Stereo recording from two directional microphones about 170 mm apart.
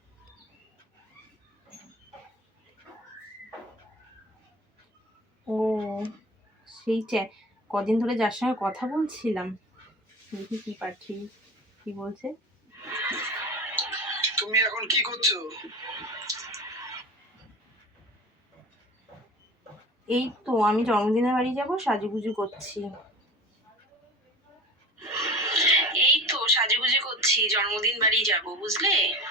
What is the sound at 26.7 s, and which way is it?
A woman's voice, 15° right (ahead or behind).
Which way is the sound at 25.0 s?
15° right (ahead or behind).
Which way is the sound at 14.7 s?
15° right (ahead or behind).